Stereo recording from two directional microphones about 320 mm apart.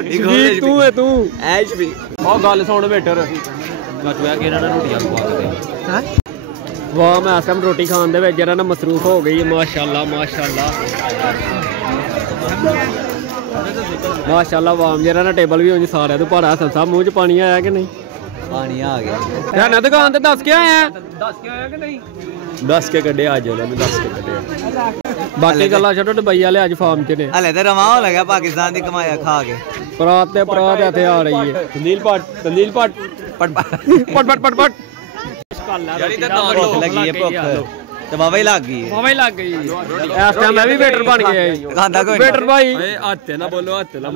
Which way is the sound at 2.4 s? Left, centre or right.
Right.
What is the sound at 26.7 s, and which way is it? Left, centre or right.
Speech, right.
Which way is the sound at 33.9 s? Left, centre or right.
Right.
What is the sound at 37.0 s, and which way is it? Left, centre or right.
Speech, right.